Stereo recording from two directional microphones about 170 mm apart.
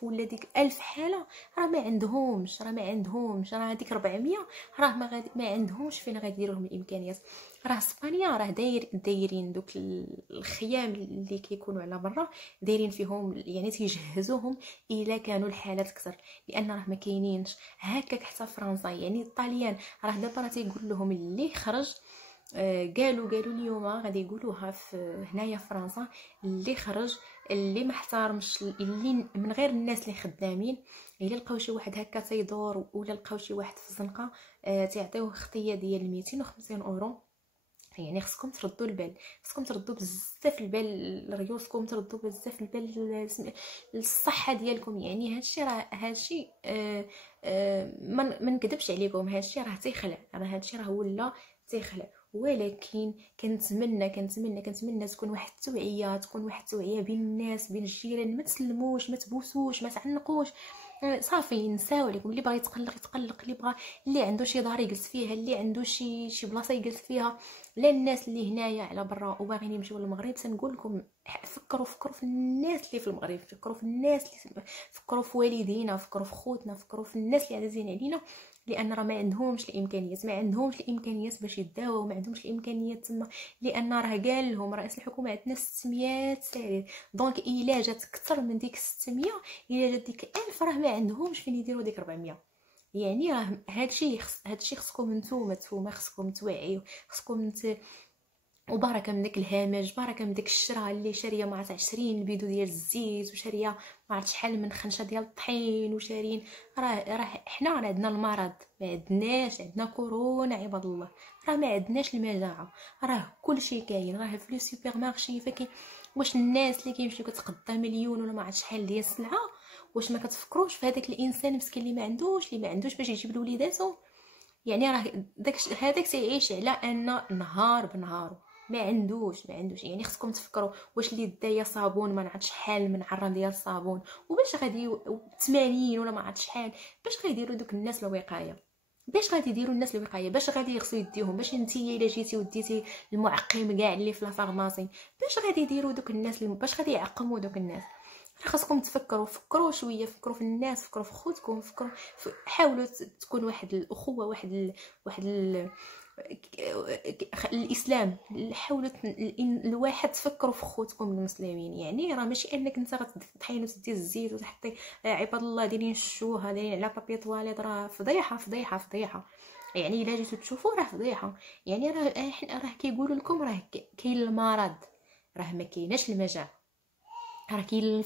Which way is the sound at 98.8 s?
10° right (ahead or behind).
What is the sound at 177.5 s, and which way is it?
Speech, 5° right (ahead or behind).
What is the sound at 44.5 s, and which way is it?
Speech, 10° right (ahead or behind).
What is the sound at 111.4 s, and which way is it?
Speech, 10° right (ahead or behind).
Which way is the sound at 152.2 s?
10° right (ahead or behind).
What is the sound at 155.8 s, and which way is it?
Speech, 10° right (ahead or behind).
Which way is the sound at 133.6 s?
10° right (ahead or behind).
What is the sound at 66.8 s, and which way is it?
Speech, 10° right (ahead or behind).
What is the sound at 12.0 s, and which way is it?
Speech, 10° right (ahead or behind).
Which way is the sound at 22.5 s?
10° right (ahead or behind).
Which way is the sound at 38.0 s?
10° right (ahead or behind).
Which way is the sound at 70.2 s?
10° right (ahead or behind).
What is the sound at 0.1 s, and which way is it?
Speech, 10° right (ahead or behind).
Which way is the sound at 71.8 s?
10° right (ahead or behind).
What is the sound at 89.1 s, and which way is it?
Speech, 10° right (ahead or behind).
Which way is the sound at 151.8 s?
35° right (ahead or behind).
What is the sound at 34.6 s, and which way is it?
A woman's voice, 10° right (ahead or behind).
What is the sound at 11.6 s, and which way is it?
Speech, 25° right (ahead or behind).